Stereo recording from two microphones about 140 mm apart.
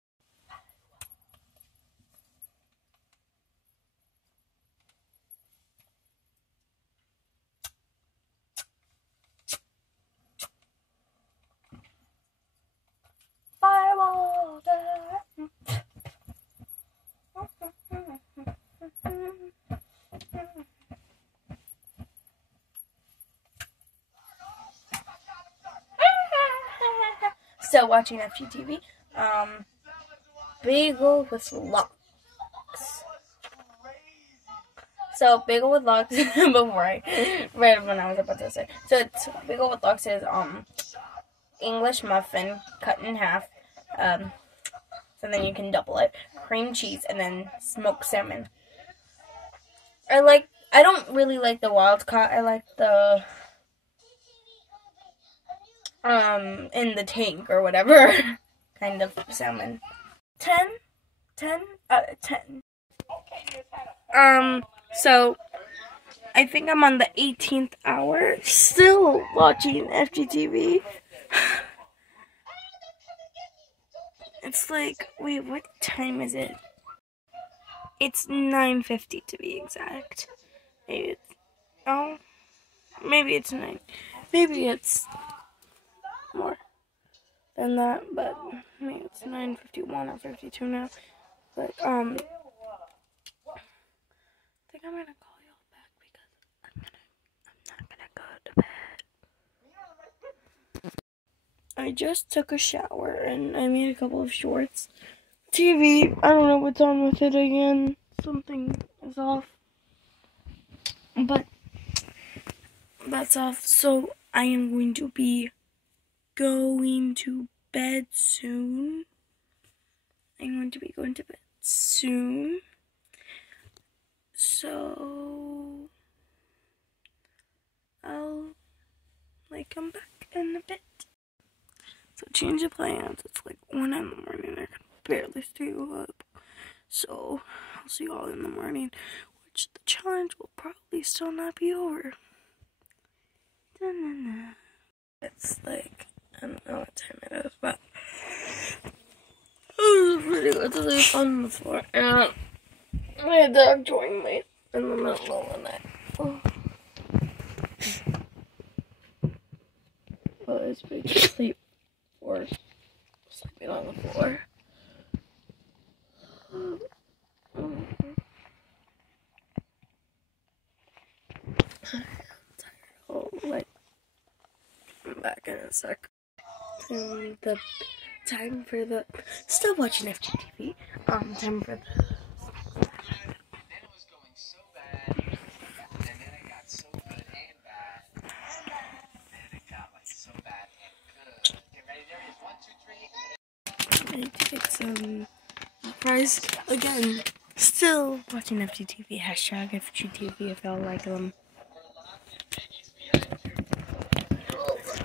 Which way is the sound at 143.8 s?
10° right (ahead or behind).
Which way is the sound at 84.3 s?
20° right (ahead or behind).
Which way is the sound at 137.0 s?
Centre (ahead or behind).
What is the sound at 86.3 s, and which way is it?
Speech, 35° left (ahead or behind).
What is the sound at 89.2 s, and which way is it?
Speech, 5° right (ahead or behind).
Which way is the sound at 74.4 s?
5° right (ahead or behind).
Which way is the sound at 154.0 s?
30° left (ahead or behind).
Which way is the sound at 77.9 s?
Centre (ahead or behind).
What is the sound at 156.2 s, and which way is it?
Speech, 5° right (ahead or behind).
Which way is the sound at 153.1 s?
45° left (ahead or behind).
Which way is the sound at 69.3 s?
25° left (ahead or behind).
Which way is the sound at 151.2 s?
5° right (ahead or behind).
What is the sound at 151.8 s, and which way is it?
Speech, 15° left (ahead or behind).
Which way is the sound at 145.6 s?
10° left (ahead or behind).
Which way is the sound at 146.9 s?
10° left (ahead or behind).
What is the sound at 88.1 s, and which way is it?
Speech, 15° right (ahead or behind).